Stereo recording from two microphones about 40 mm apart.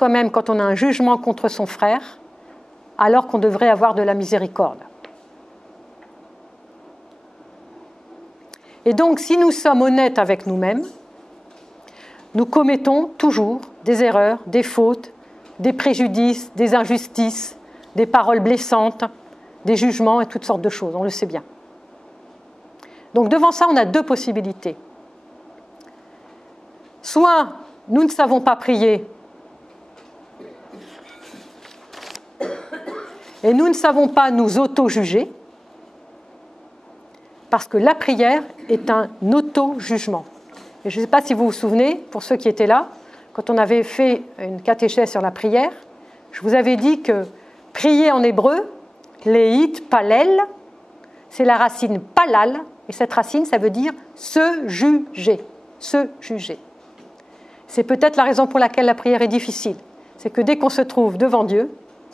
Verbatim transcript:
Toi-même, quand on a un jugement contre son frère, alors qu'on devrait avoir de la miséricorde. Et donc, si nous sommes honnêtes avec nous-mêmes, nous commettons toujours des erreurs, des fautes, des préjudices, des injustices, des paroles blessantes, des jugements et toutes sortes de choses, on le sait bien. Donc devant ça, on a deux possibilités. Soit nous ne savons pas prier, et nous ne savons pas nous auto-juger, parce que la prière est un auto-jugement. Et je ne sais pas si vous vous souvenez, pour ceux qui étaient là, quand on avait fait une catéchèse sur la prière, je vous avais dit que prier en hébreu, léit, palel, c'est la racine palal, et cette racine, ça veut dire se juger, se juger. C'est peut-être la raison pour laquelle la prière est difficile. C'est que dès qu'on se trouve devant Dieu,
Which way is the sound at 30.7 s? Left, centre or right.
Centre.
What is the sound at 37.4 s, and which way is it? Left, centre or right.
A woman's voice, centre.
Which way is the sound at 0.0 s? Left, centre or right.
Centre.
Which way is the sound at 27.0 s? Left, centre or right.
Centre.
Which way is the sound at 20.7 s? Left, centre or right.
Centre.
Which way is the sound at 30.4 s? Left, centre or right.
Centre.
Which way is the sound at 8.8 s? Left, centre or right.
Centre.